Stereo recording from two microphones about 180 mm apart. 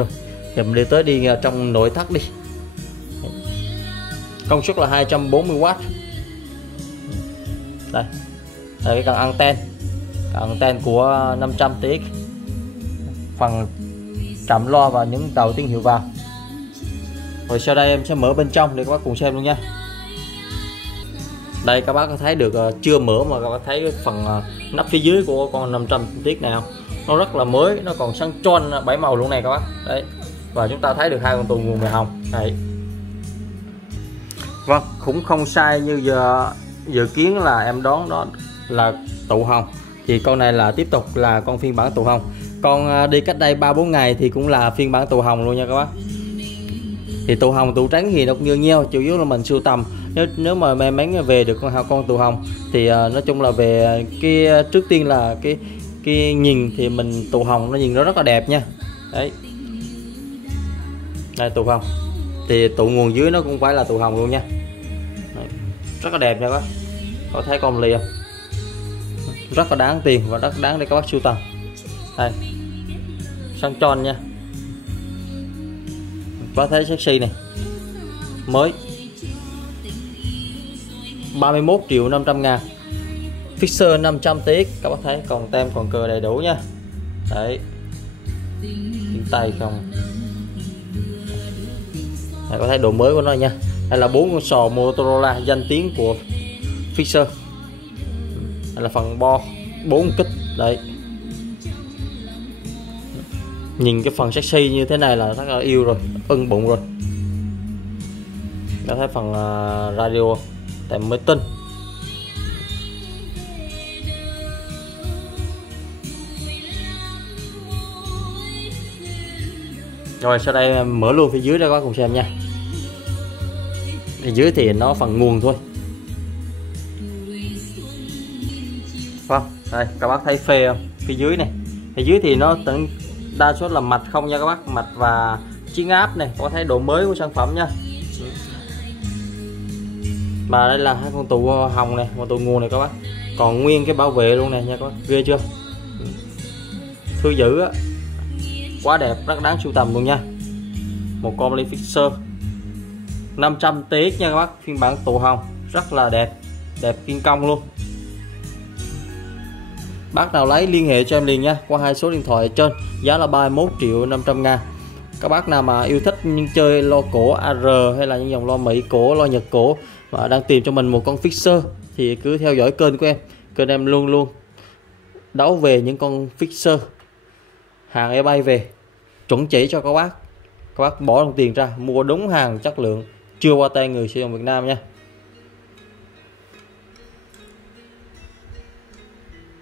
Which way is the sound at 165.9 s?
50° left (ahead or behind).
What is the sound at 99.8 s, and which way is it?
Speech, 40° left (ahead or behind).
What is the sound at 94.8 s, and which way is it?
Speech, 25° left (ahead or behind).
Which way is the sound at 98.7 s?
50° left (ahead or behind).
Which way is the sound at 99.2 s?
30° left (ahead or behind).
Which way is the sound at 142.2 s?
45° left (ahead or behind).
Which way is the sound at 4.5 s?
50° left (ahead or behind).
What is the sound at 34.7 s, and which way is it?
Speech, 10° left (ahead or behind).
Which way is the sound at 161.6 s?
45° left (ahead or behind).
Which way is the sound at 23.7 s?
35° left (ahead or behind).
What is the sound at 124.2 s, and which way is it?
Speech, 60° left (ahead or behind).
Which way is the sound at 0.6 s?
55° left (ahead or behind).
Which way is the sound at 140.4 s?
40° left (ahead or behind).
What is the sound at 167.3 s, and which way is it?
Speech, 35° left (ahead or behind).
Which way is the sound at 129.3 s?
10° left (ahead or behind).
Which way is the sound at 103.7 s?
40° left (ahead or behind).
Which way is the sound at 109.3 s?
30° left (ahead or behind).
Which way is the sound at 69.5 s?
50° left (ahead or behind).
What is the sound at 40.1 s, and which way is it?
Speech, 65° left (ahead or behind).